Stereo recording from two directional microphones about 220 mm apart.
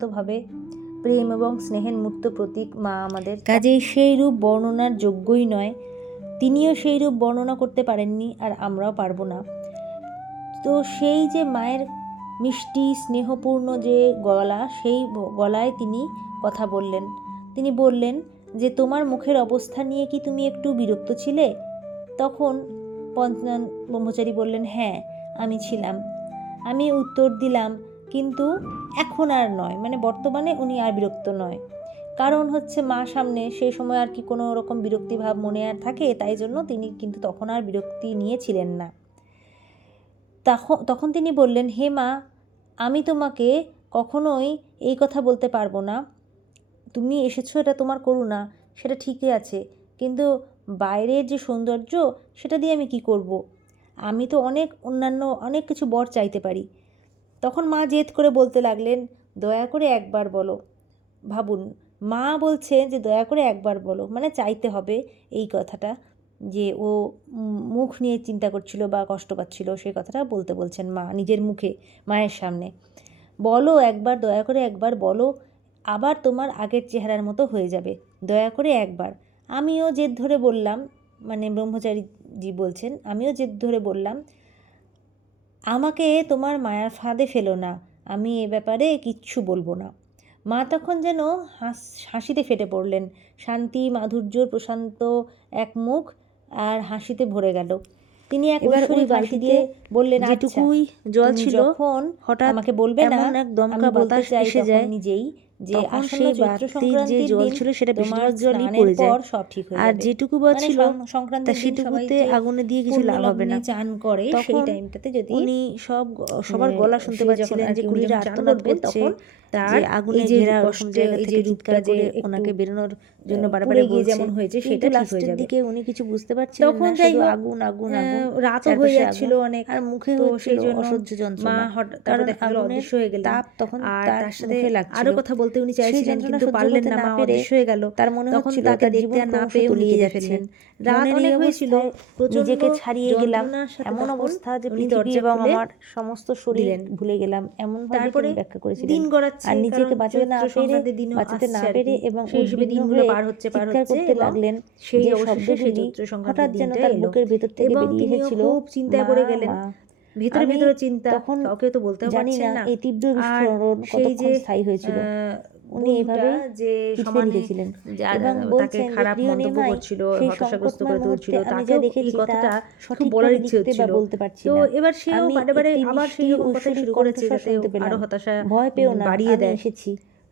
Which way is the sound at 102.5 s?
25° right (ahead or behind).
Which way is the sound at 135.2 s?
45° right (ahead or behind).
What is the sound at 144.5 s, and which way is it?
Speech, 10° left (ahead or behind).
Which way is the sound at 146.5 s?
45° right (ahead or behind).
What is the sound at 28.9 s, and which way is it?
A woman's voice, 30° right (ahead or behind).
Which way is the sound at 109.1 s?
25° right (ahead or behind).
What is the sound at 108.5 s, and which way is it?
Speech, 30° right (ahead or behind).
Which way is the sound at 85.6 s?
35° right (ahead or behind).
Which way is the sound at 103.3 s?
55° right (ahead or behind).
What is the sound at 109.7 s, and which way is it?
A woman's voice, 55° right (ahead or behind).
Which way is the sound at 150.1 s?
50° right (ahead or behind).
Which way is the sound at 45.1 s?
25° right (ahead or behind).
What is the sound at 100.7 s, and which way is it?
A woman's voice, 55° right (ahead or behind).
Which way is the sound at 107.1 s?
50° right (ahead or behind).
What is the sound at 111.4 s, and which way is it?
A woman's voice, 55° right (ahead or behind).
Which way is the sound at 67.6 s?
20° right (ahead or behind).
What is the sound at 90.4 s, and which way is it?
Speech, 30° right (ahead or behind).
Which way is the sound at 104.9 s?
25° right (ahead or behind).